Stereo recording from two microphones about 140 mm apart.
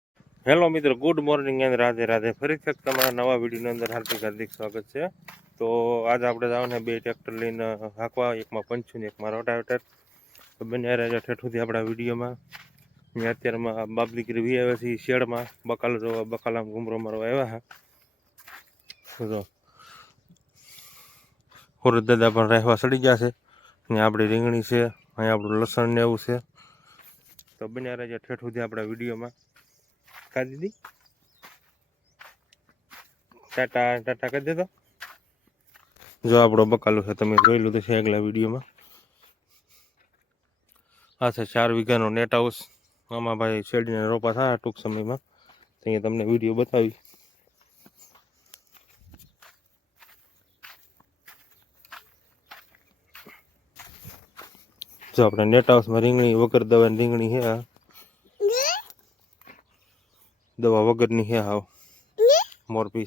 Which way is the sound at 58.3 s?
85° left.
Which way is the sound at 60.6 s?
15° left (ahead or behind).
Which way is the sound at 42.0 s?
Centre (ahead or behind).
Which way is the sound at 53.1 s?
Centre (ahead or behind).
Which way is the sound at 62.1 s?
75° left (ahead or behind).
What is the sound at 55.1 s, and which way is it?
Speech, 35° left (ahead or behind).